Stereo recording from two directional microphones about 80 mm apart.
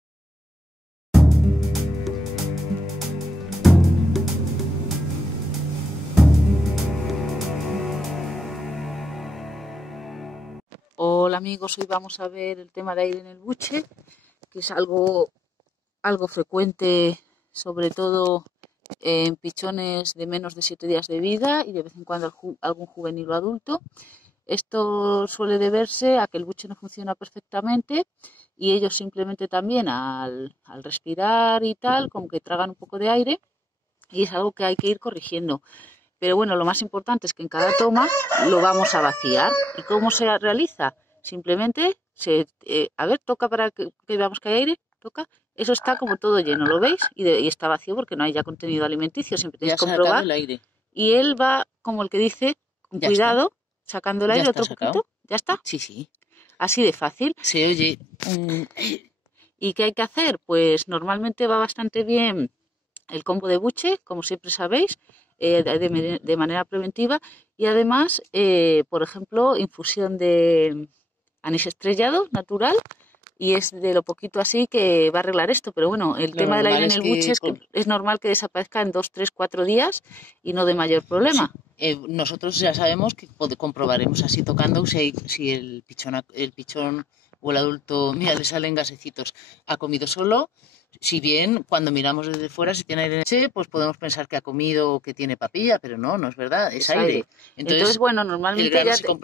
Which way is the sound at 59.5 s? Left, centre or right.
Left.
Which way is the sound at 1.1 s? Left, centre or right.
Centre.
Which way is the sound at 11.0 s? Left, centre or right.
Left.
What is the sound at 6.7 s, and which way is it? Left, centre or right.
Music, centre.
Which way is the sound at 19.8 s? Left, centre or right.
Centre.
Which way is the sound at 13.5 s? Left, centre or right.
Left.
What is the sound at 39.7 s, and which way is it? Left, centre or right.
Speech, left.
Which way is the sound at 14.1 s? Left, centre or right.
Left.